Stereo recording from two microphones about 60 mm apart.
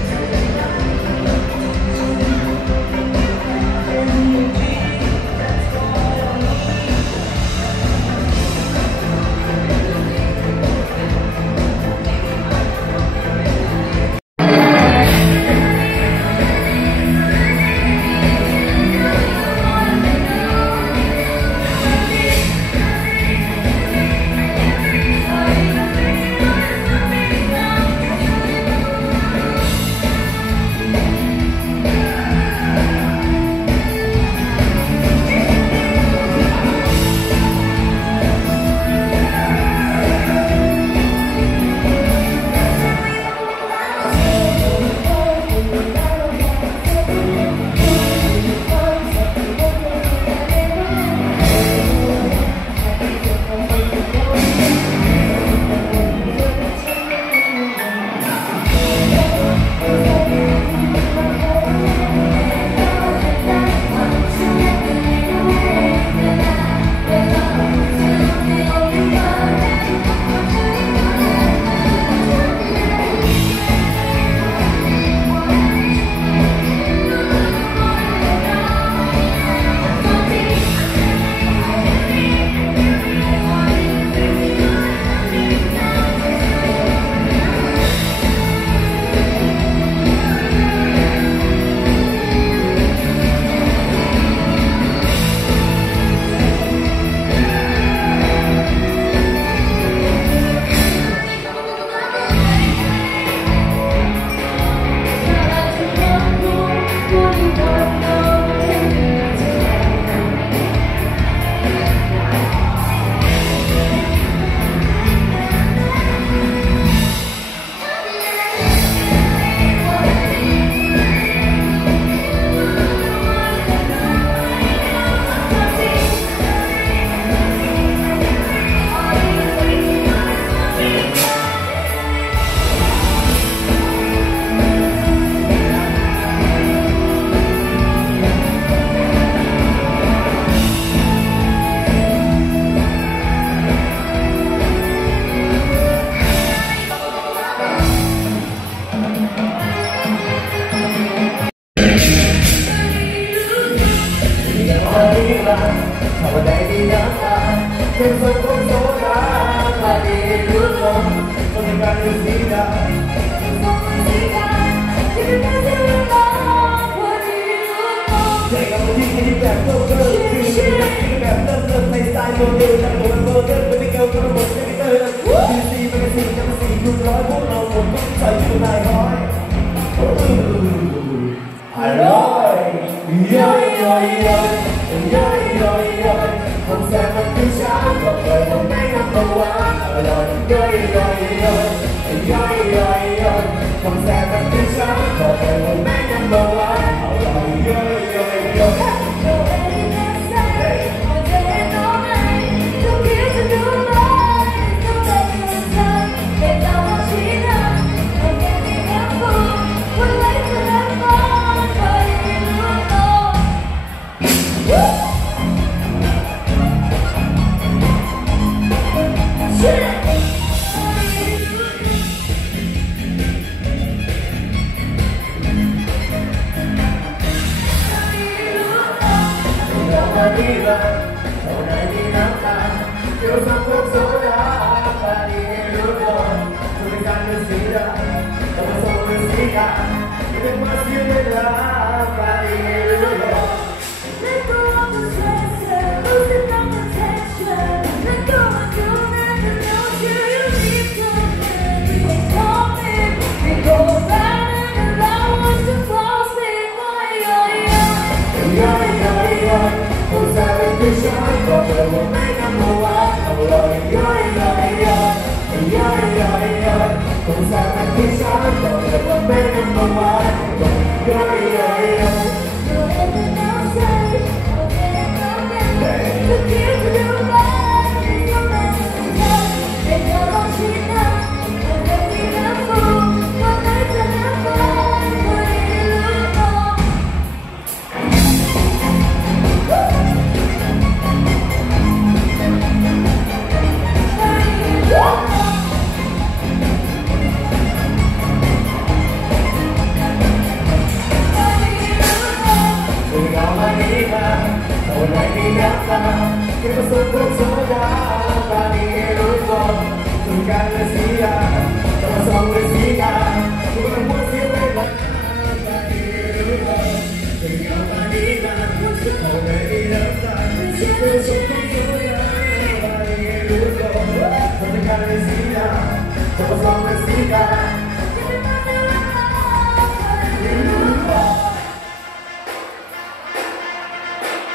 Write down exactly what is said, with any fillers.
ใส่อยู่ในห้อย Aloy, yoi yoi yoi, yoi yoi yoi, không sẽ mất cái giá cuộc đời hôm nay number one. Aloy, yoi yoi yoi, yoi yoi yoi, không sẽ mất cái giá cuộc đời hôm nay number one. Aloy, yoi yoi yoi. Sau này đi nắm tay, yêu xong cuộc số đã và đi lướt rồi. Thời gian được xí ra, không có sâu được xí cả. Đừng mà xuyên lên lá và đi lướt rồi. Let go of the stress, losing all protection. Let go of you, never know you, you need something. We go coming, we go round and around, watch the clouds sing. Yo, yo, yo, yo. Không xa bên phía trái, còn đời một mấy năm mùa anh. Aloy, yoi yoi yoi, yoi yoi yoi, không xa bên phía trái, còn đời một mấy năm mùa anh. Yoi yoi yoi. You're heaven outside, all day and all day. Look here to do right, it's your magic time. They know what she knows, and let me have fun. One night to have fun, what do you look on? Sau này đi nắm tay, khi có sự cuộc số đã và đi lối rồi. Từ cái nơi xí ra, trong mà sông nơi xí ra, tôi đang muốn xí lên lại và đi lối rồi. Từ nhau ta đi ra, sau này đi nắm tay, khi có sự cuộc số đã và đi lối rồi. Từ cái nơi xí ra, trong mà sông nơi xí ra.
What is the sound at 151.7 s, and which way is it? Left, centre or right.
Music, right.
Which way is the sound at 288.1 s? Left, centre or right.
Centre.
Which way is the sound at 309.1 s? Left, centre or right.
Centre.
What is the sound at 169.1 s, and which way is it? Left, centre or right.
Music, centre.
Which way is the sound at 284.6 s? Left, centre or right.
Centre.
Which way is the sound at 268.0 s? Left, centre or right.
Centre.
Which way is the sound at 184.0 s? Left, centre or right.
Centre.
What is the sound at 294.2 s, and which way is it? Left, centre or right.
Music, centre.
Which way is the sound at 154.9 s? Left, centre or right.
Centre.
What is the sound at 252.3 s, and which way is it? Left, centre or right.
Music, centre.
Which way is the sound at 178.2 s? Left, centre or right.
Centre.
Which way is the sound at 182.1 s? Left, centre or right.
Centre.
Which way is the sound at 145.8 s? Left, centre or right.
Centre.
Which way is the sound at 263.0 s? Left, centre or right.
Centre.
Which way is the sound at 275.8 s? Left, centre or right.
Centre.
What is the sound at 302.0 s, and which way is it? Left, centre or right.
Music, centre.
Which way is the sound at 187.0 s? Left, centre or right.
Centre.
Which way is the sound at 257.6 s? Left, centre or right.
Centre.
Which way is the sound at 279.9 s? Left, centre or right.
Centre.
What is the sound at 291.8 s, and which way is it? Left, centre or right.
Music, centre.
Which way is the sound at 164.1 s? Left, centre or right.
Centre.